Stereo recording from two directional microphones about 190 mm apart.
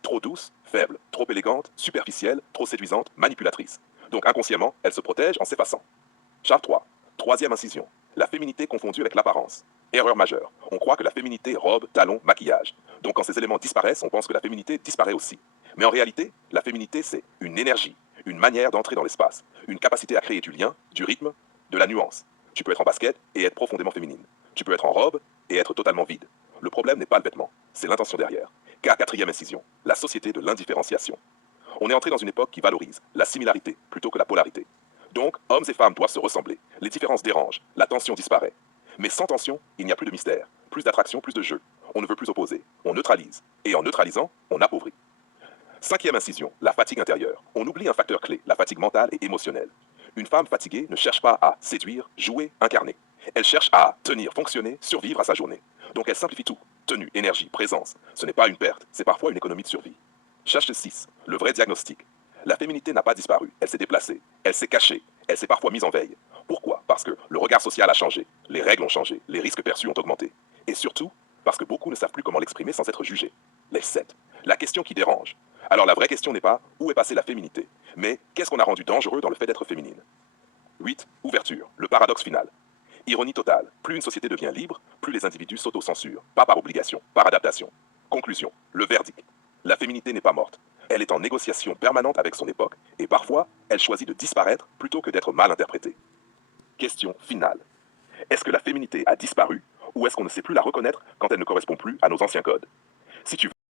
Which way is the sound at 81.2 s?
45° left (ahead or behind).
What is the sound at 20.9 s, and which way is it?
A man's voice, 45° left (ahead or behind).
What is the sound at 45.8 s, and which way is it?
Speech, 45° left (ahead or behind).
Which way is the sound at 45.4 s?
40° left (ahead or behind).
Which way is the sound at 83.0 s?
45° left (ahead or behind).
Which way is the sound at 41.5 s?
40° left (ahead or behind).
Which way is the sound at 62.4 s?
45° left (ahead or behind).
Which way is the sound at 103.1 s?
40° left (ahead or behind).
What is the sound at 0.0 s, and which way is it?
A man's voice, 45° left (ahead or behind).